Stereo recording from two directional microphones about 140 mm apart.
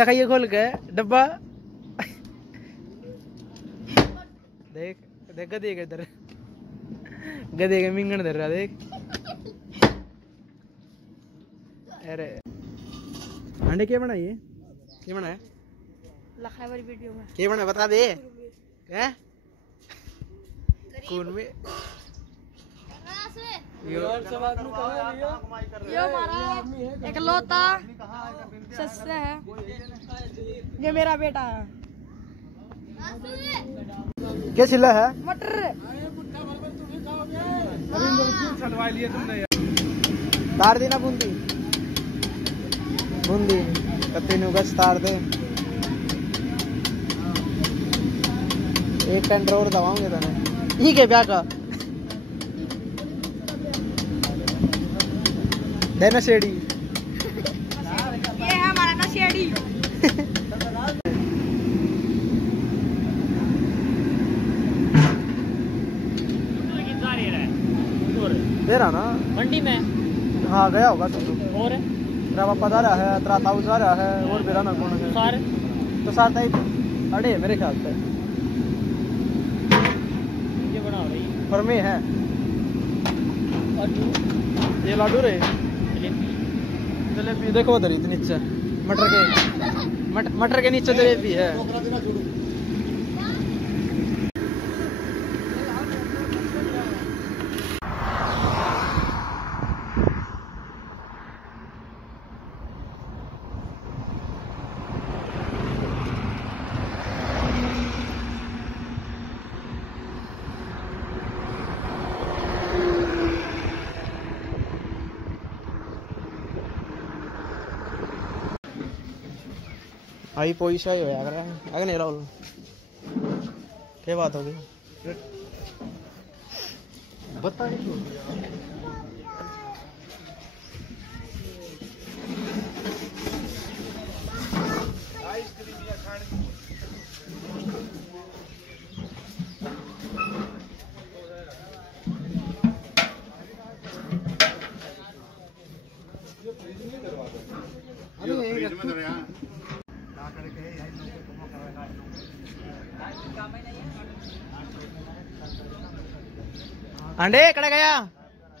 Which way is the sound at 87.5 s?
35° right (ahead or behind).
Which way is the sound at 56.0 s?
20° right (ahead or behind).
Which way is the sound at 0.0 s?
15° right (ahead or behind).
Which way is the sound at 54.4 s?
15° left (ahead or behind).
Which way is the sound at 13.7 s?
20° right (ahead or behind).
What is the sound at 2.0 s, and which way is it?
Cough, 5° right (ahead or behind).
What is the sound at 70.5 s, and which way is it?
Speech, 20° right (ahead or behind).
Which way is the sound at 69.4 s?
35° right (ahead or behind).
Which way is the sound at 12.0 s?
5° left (ahead or behind).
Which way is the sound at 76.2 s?
20° right (ahead or behind).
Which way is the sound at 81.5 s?
15° right (ahead or behind).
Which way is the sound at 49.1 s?
40° right (ahead or behind).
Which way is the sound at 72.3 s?
20° right (ahead or behind).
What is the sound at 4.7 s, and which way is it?
Speech, 5° right (ahead or behind).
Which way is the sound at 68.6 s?
20° right (ahead or behind).